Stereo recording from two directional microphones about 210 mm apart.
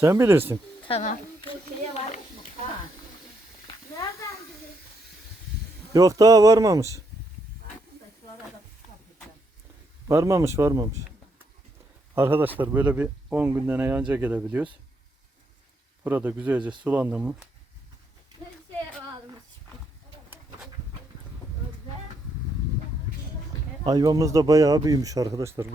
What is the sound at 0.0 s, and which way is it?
Speech, 15° right (ahead or behind).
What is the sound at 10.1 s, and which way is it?
Speech, 15° right (ahead or behind).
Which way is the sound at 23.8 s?
20° right (ahead or behind).